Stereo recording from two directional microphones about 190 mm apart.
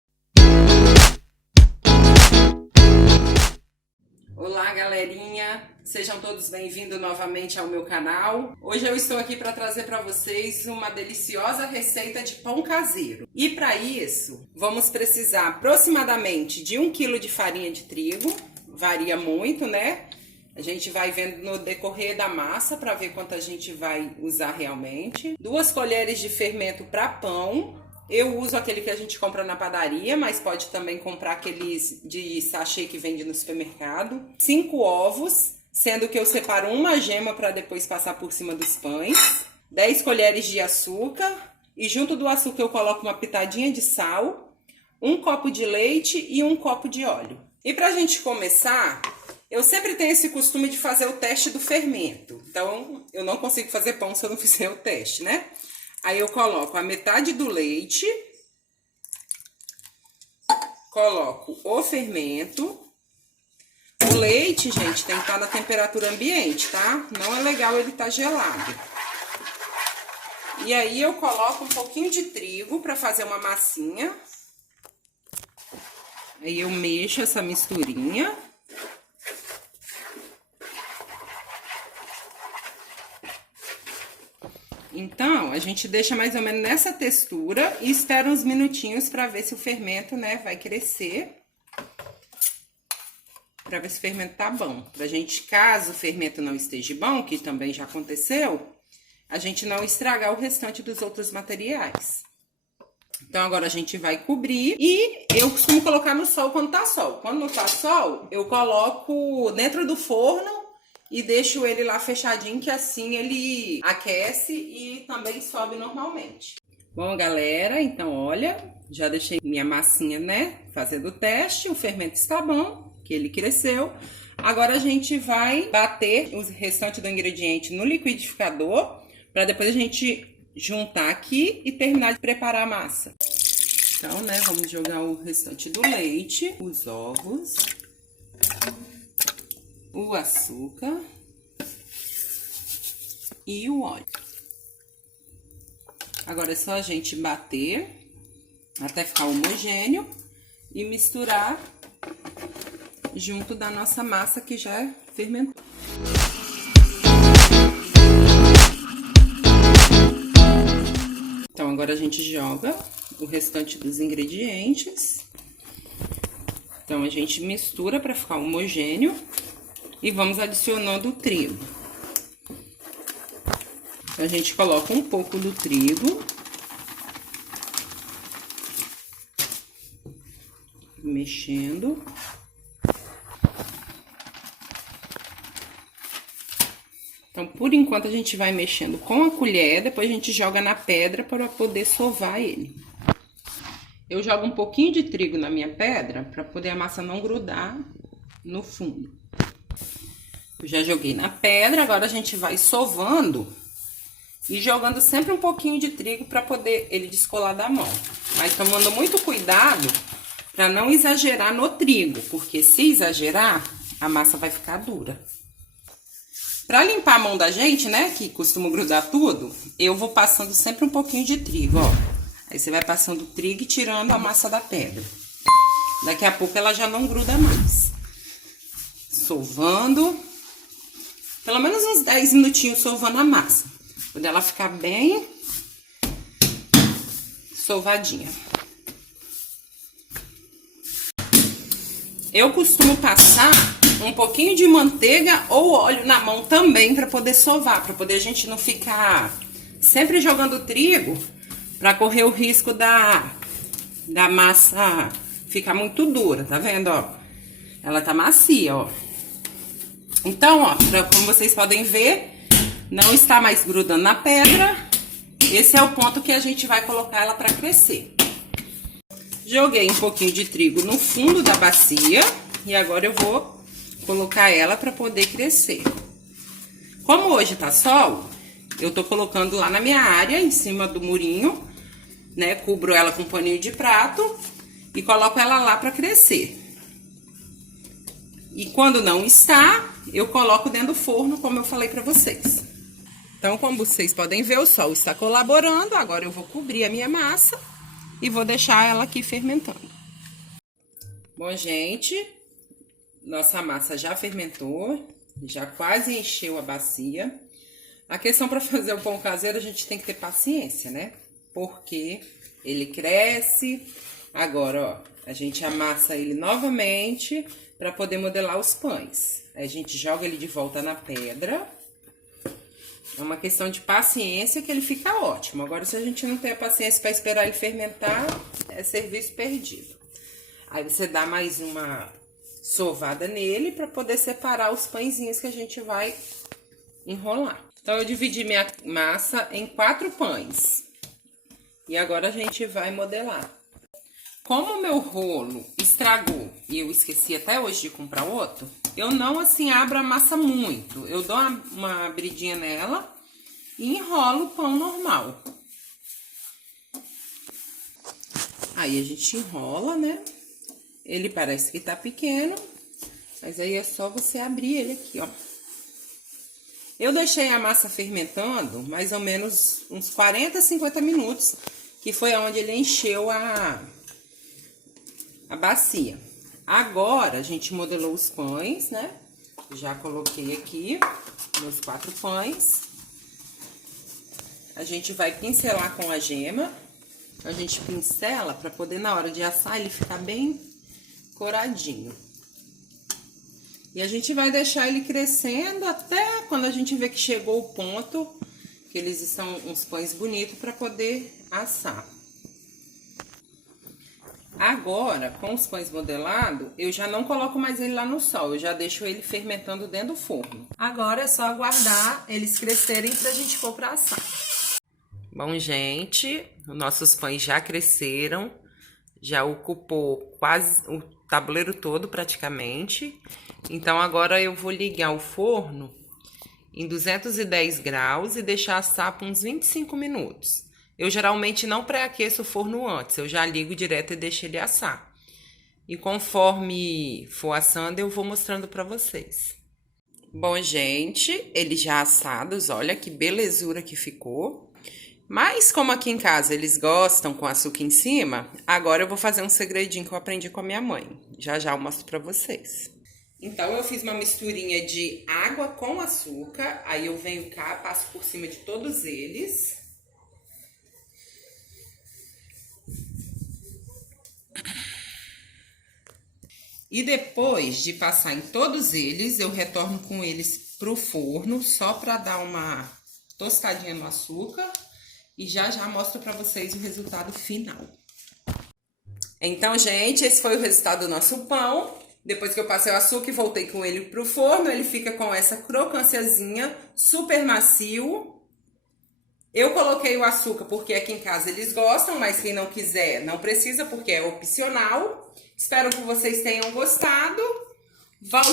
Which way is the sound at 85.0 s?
45° right (ahead or behind).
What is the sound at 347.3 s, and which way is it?
Speech, 25° right (ahead or behind).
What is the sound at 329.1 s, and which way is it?
Speech, 30° right (ahead or behind).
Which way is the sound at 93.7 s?
45° right (ahead or behind).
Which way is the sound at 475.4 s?
70° left (ahead or behind).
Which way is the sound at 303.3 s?
40° right (ahead or behind).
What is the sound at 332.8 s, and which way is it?
Speech, 35° right (ahead or behind).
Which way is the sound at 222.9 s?
35° right (ahead or behind).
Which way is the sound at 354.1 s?
25° right (ahead or behind).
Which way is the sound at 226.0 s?
35° right (ahead or behind).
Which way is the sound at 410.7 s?
15° left (ahead or behind).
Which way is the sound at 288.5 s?
35° right (ahead or behind).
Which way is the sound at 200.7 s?
35° right (ahead or behind).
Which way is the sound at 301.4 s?
45° right (ahead or behind).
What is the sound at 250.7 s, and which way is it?
Speech, 35° right (ahead or behind).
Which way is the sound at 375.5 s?
35° right (ahead or behind).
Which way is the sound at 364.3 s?
20° right (ahead or behind).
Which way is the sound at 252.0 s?
35° right (ahead or behind).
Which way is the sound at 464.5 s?
Centre (ahead or behind).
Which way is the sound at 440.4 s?
Centre (ahead or behind).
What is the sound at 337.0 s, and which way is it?
Speech, 30° right (ahead or behind).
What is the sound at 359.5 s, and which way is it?
Speech, 40° right (ahead or behind).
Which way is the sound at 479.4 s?
45° left (ahead or behind).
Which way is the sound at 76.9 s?
35° right (ahead or behind).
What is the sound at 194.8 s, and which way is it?
A woman's voice, 40° right (ahead or behind).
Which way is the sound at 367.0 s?
35° right (ahead or behind).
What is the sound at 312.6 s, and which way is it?
Speech, 35° right (ahead or behind).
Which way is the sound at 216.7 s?
30° right (ahead or behind).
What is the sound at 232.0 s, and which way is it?
A woman's voice, 30° right (ahead or behind).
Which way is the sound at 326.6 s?
40° right (ahead or behind).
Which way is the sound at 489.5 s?
65° left (ahead or behind).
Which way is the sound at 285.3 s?
35° right (ahead or behind).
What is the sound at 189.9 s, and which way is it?
Speech, 35° right (ahead or behind).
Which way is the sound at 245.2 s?
45° right (ahead or behind).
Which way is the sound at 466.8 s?
70° left (ahead or behind).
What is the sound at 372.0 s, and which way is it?
Speech, 40° right (ahead or behind).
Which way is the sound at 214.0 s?
25° right (ahead or behind).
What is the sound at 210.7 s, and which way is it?
A woman's voice, 35° right (ahead or behind).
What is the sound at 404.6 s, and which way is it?
Speech, 35° right (ahead or behind).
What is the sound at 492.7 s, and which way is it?
Speech, 20° left (ahead or behind).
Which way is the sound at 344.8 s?
25° right (ahead or behind).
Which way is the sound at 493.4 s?
60° left (ahead or behind).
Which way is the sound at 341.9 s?
30° right (ahead or behind).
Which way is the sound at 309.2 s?
40° right (ahead or behind).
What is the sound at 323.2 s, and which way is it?
Speech, 25° right (ahead or behind).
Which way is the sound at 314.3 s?
35° right (ahead or behind).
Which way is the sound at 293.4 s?
50° left (ahead or behind).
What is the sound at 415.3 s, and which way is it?
A woman's voice, 5° left (ahead or behind).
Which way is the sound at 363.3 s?
35° right (ahead or behind).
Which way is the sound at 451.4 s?
5° left (ahead or behind).